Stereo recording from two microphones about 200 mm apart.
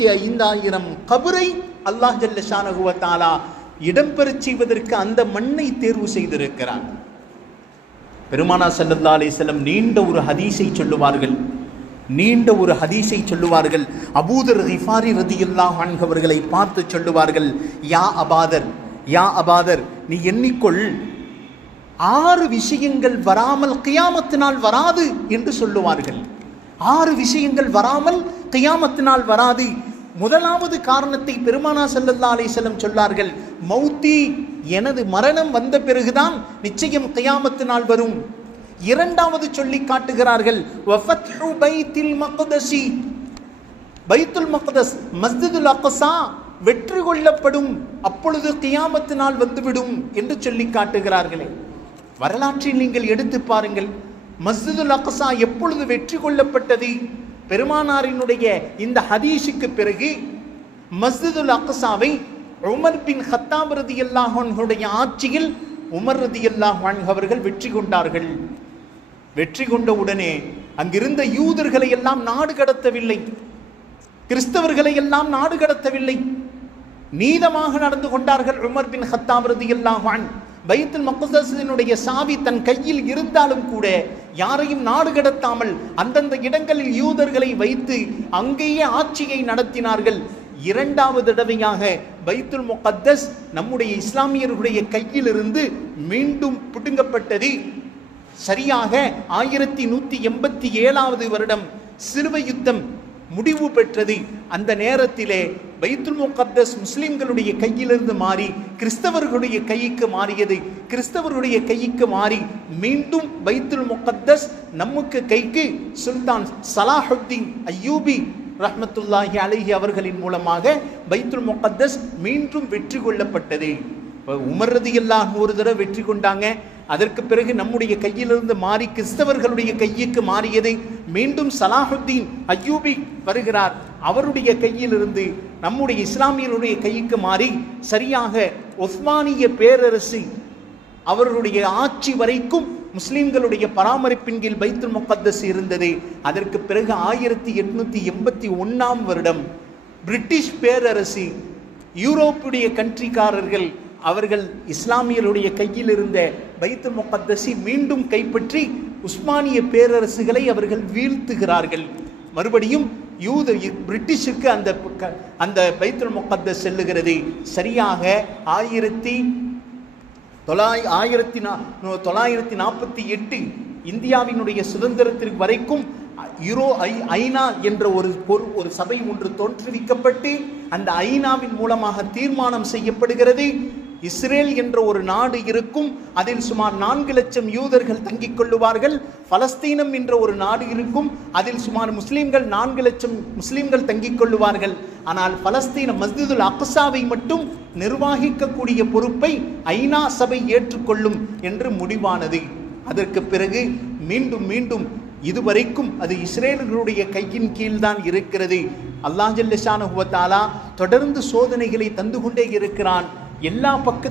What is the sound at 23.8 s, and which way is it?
A man's voice, centre (ahead or behind).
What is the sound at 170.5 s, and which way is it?
A man's voice, centre (ahead or behind).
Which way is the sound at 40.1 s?
5° left (ahead or behind).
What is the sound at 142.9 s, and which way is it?
A man's voice, centre (ahead or behind).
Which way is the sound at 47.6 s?
Centre (ahead or behind).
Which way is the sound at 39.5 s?
15° right (ahead or behind).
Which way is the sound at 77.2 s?
Centre (ahead or behind).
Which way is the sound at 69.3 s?
Centre (ahead or behind).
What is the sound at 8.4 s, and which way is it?
A man's voice, 10° left (ahead or behind).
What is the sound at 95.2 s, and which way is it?
A man's voice, 5° left (ahead or behind).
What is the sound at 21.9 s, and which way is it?
A man's voice, 5° left (ahead or behind).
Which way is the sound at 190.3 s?
Centre (ahead or behind).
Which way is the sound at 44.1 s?
5° right (ahead or behind).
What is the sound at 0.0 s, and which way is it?
A man's voice, 20° left (ahead or behind).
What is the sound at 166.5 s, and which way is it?
A man's voice, centre (ahead or behind).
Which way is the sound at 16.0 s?
15° left (ahead or behind).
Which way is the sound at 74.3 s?
Centre (ahead or behind).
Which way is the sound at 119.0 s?
Centre (ahead or behind).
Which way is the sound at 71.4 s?
Centre (ahead or behind).